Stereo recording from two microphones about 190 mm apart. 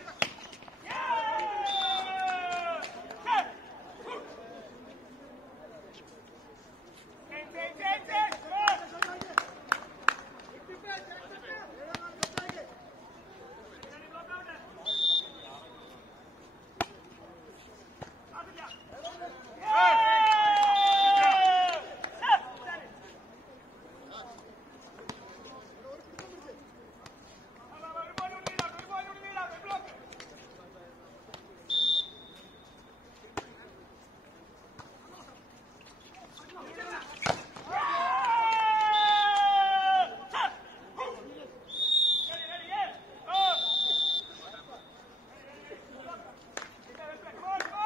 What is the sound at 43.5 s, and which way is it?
Buzzer, 25° left (ahead or behind).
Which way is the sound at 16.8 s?
10° left (ahead or behind).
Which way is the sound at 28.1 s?
Centre (ahead or behind).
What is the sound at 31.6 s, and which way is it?
Whistle, 25° left (ahead or behind).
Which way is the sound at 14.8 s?
25° left (ahead or behind).